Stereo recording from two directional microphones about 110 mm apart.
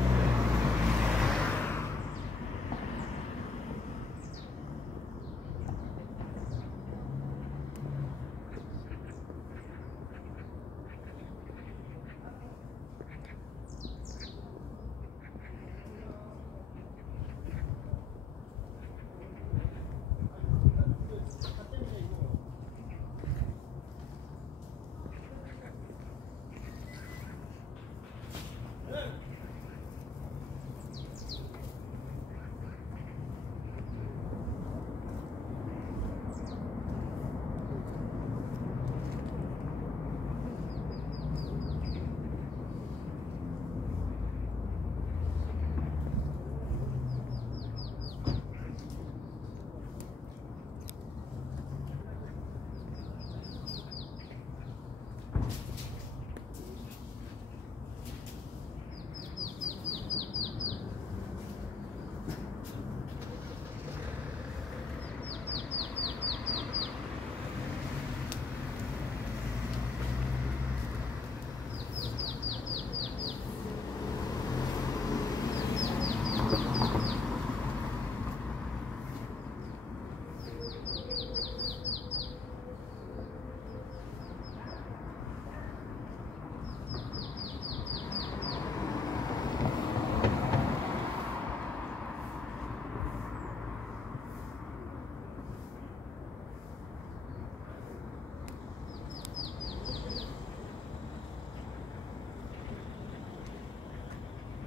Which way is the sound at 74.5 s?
35° left (ahead or behind).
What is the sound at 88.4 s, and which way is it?
Vehicle, 30° left (ahead or behind).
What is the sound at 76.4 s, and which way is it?
Chicken, centre (ahead or behind).